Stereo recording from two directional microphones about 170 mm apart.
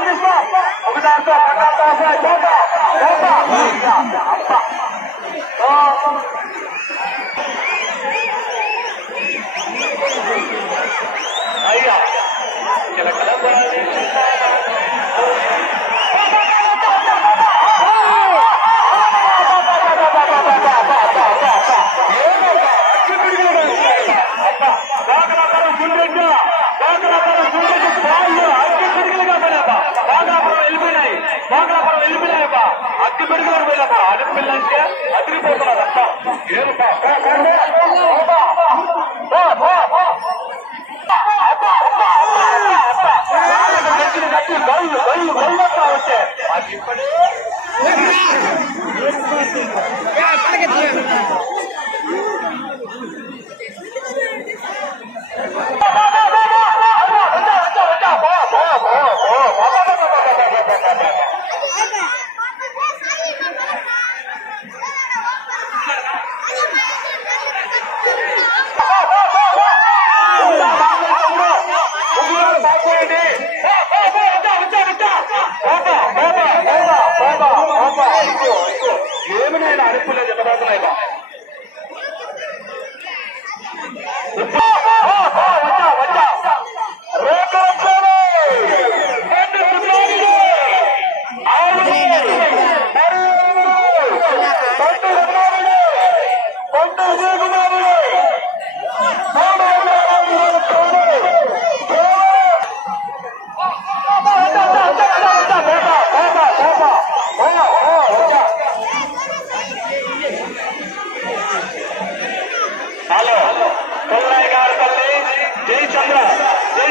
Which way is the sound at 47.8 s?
60° right (ahead or behind).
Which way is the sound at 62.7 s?
20° left (ahead or behind).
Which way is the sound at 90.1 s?
45° right (ahead or behind).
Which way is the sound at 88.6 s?
55° right (ahead or behind).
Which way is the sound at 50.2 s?
65° right (ahead or behind).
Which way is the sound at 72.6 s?
45° right (ahead or behind).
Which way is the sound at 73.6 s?
65° right (ahead or behind).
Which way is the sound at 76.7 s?
15° right (ahead or behind).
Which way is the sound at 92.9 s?
55° right (ahead or behind).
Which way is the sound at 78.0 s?
20° left (ahead or behind).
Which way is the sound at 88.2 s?
35° right (ahead or behind).